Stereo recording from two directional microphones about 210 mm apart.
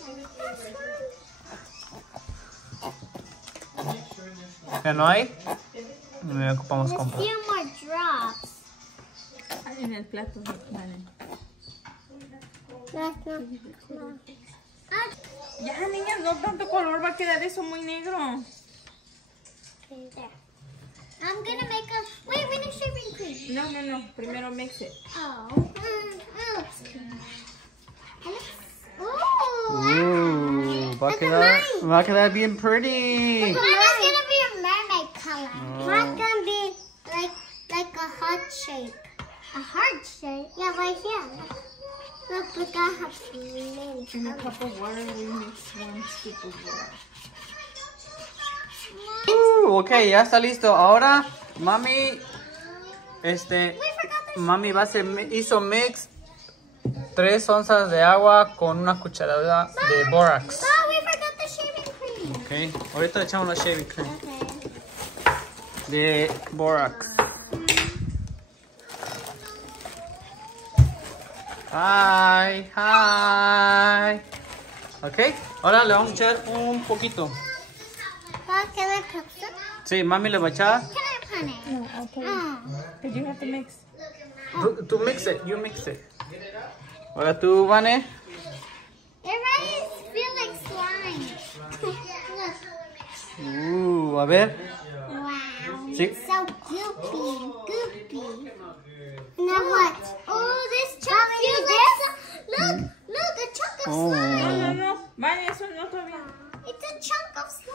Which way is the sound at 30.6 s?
5° left (ahead or behind).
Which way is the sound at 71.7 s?
5° left (ahead or behind).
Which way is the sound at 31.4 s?
Centre (ahead or behind).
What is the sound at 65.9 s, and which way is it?
Speech, 10° left (ahead or behind).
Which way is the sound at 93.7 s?
5° left (ahead or behind).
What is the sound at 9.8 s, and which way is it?
Speech, 50° left (ahead or behind).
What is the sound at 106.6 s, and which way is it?
Child singing, centre (ahead or behind).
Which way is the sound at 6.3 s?
5° left (ahead or behind).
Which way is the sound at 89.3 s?
Centre (ahead or behind).